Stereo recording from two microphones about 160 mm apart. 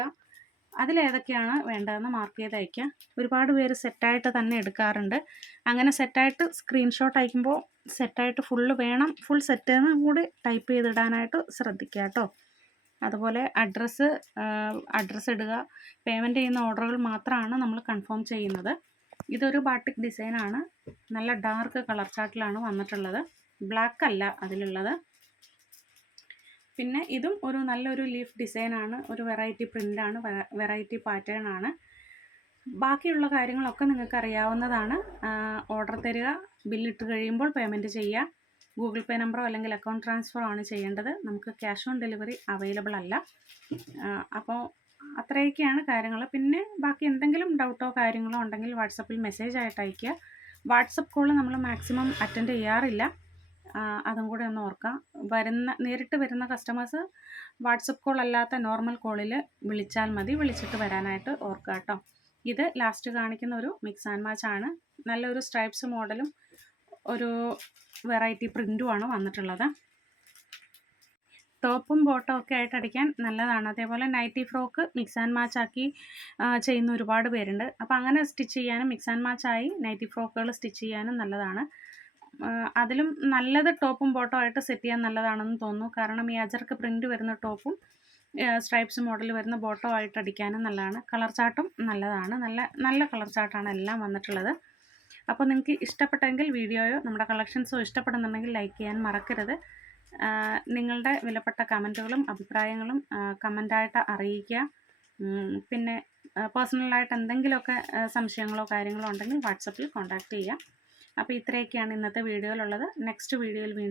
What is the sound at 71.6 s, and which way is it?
Speech, 10° right (ahead or behind).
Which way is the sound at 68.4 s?
10° right (ahead or behind).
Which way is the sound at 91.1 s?
5° right (ahead or behind).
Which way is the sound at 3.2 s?
25° right (ahead or behind).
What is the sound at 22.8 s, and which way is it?
Speech, 10° right (ahead or behind).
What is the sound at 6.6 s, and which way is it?
Speech, 25° right (ahead or behind).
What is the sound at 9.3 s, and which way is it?
Speech, 20° right (ahead or behind).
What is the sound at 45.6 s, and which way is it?
A woman's voice, 10° right (ahead or behind).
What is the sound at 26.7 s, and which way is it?
Speech, 15° right (ahead or behind).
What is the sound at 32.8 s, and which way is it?
Speech, 15° right (ahead or behind).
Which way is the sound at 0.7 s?
20° right (ahead or behind).